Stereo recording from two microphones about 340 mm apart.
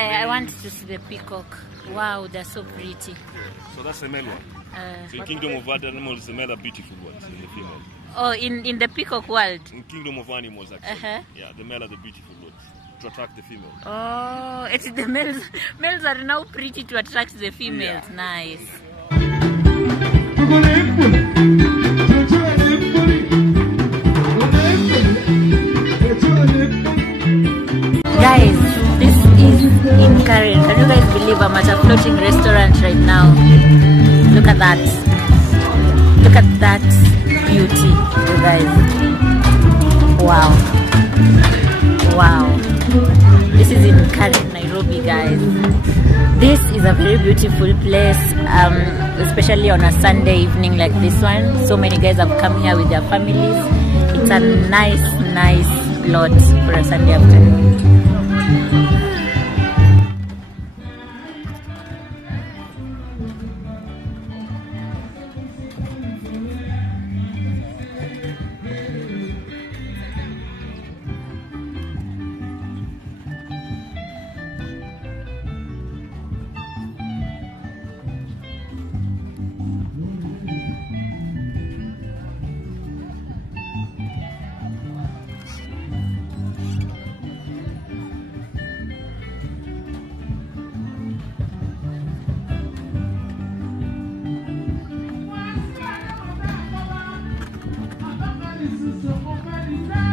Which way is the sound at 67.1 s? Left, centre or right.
Left.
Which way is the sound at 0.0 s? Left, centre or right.
Centre.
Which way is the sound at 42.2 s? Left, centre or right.
Centre.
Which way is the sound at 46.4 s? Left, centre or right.
Centre.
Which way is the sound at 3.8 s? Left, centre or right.
Left.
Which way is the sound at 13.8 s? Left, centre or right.
Centre.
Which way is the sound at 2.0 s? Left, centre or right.
Centre.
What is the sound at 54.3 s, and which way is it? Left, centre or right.
Speech, centre.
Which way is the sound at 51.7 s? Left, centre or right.
Centre.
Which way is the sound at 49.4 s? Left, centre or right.
Centre.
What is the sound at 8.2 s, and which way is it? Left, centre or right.
Speech, centre.